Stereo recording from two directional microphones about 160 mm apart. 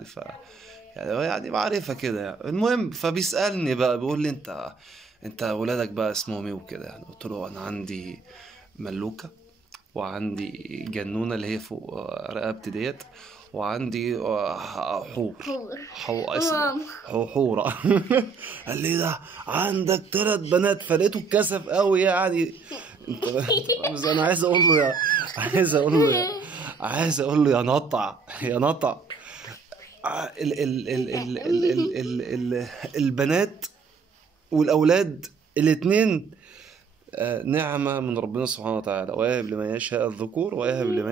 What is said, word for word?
ف يعني بعرفها كده يعني. المهم فبيسألني بقى بيقول لي انت انت ولادك بقى اسمهم ايه وكده يعني. قلت له انا عندي ملوكة وعندي جنونة اللي هي فوق رقبتي ديت وعندي حور حور اسمه حورة. قال لي ده عندك ثلاث بنات فلقيته اتكسف قوي يعني. انت بس انا عايز اقول له يا عايز اقول له يا عايز اقول له يا نطع يا نطع ال ال ال ال ال ال ال البنات والاولاد الاثنين نعمة من ربنا سبحانه وتعالى، ويهب لمن يشاء الذكور ويهب لمن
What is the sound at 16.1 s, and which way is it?
Speech, 25° right (ahead or behind).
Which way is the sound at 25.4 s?
10° right (ahead or behind).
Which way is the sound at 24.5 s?
25° left (ahead or behind).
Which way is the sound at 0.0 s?
5° left (ahead or behind).